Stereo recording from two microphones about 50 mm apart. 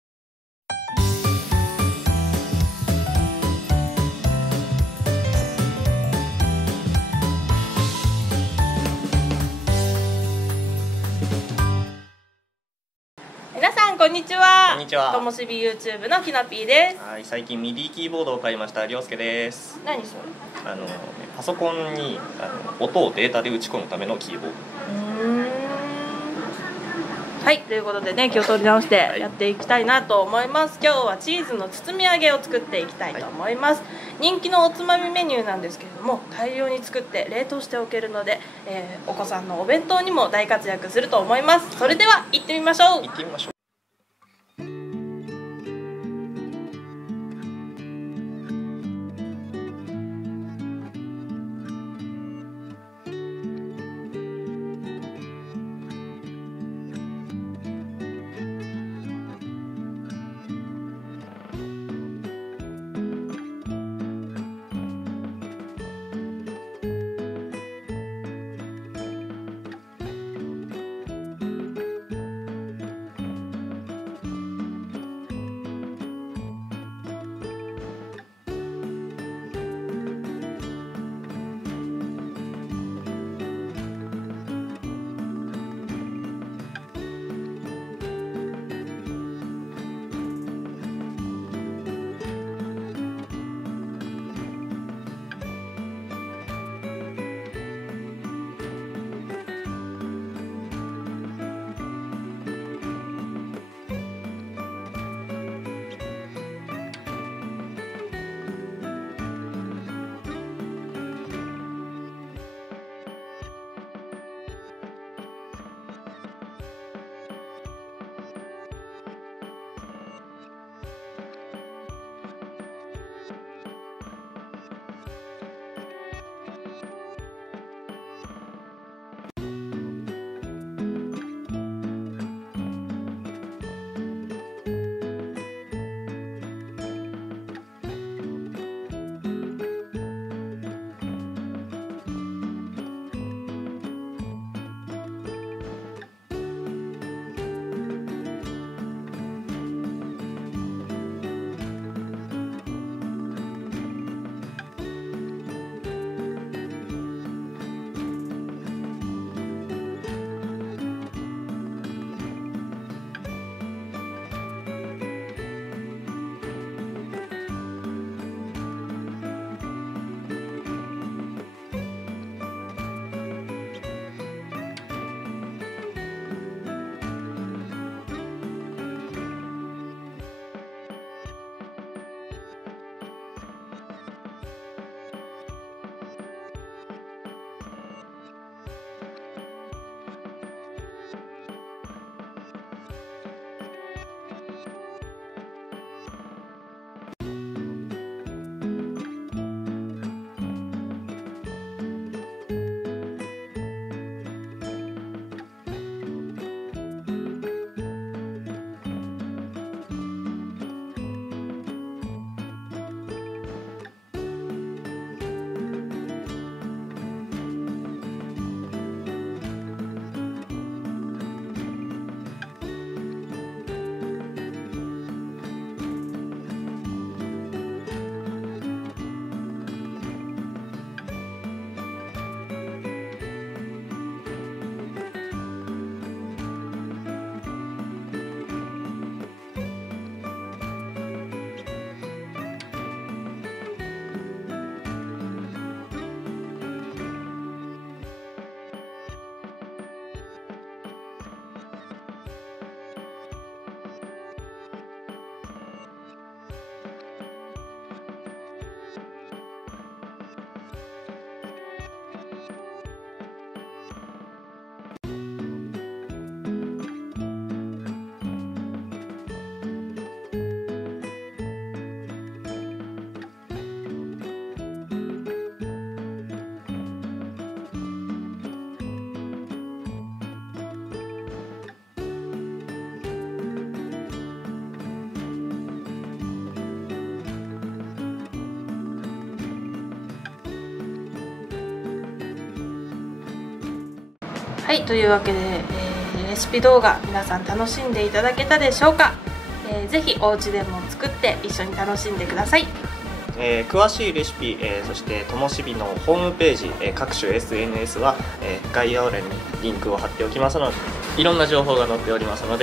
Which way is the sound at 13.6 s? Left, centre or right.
Centre.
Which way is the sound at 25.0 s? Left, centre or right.
Left.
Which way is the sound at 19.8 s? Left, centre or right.
Centre.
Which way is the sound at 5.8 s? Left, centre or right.
Centre.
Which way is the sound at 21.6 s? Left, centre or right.
Centre.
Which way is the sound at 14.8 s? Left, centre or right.
Centre.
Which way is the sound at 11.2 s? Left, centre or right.
Centre.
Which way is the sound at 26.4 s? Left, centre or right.
Left.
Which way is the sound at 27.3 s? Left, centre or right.
Centre.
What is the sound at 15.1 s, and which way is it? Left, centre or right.
A woman's voice, centre.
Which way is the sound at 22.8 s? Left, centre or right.
Centre.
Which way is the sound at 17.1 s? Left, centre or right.
Centre.